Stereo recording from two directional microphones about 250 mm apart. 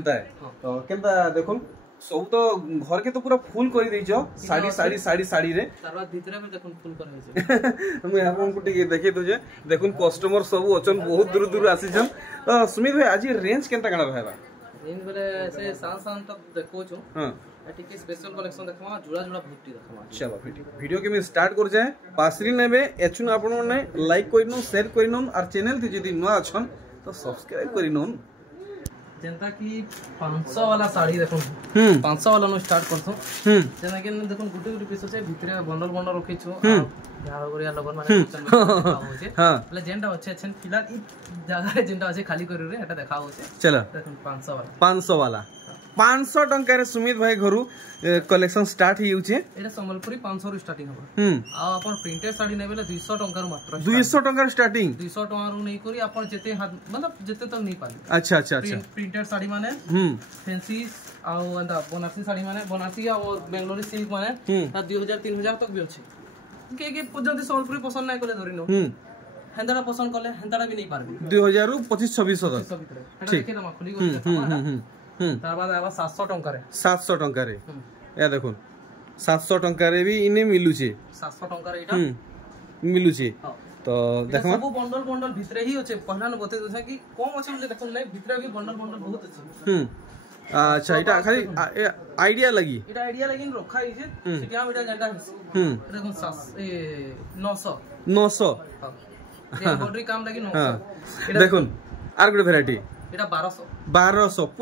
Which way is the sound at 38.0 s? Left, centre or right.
Centre.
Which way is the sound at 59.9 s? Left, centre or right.
Centre.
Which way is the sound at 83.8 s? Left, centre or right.
Centre.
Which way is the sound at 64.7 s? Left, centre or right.
Left.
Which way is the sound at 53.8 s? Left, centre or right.
Centre.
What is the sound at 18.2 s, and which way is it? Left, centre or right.
Speech, centre.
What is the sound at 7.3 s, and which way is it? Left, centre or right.
A man's voice, centre.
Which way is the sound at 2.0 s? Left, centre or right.
Centre.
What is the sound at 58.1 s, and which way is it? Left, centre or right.
Speech, centre.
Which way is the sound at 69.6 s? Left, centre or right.
Centre.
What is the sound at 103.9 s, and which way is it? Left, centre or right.
Speech, centre.